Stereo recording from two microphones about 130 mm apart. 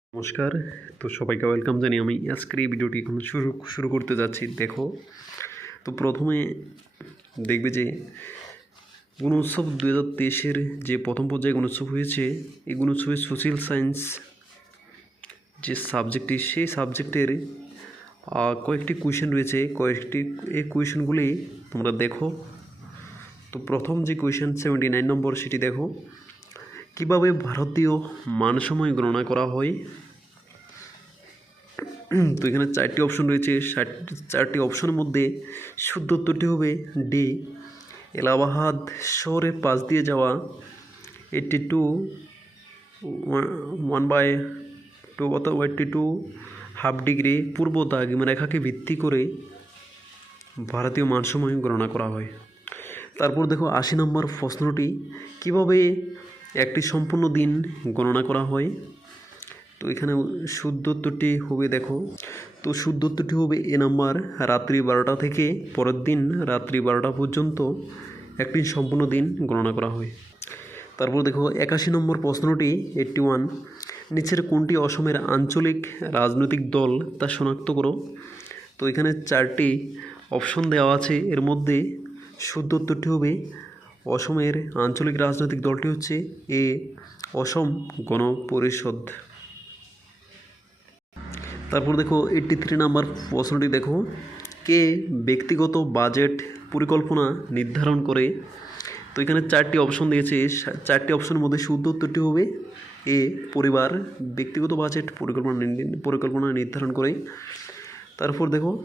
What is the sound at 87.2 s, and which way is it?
A man's voice, 25° left (ahead or behind).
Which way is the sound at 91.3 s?
20° left (ahead or behind).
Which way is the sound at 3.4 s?
30° left (ahead or behind).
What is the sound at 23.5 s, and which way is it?
Speech, 20° left (ahead or behind).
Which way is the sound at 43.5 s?
5° right (ahead or behind).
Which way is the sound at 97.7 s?
5° left (ahead or behind).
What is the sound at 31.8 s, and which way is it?
Speech, 25° left (ahead or behind).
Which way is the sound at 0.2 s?
20° left (ahead or behind).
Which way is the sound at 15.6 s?
10° left (ahead or behind).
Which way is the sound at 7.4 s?
15° left (ahead or behind).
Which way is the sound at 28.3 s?
10° left (ahead or behind).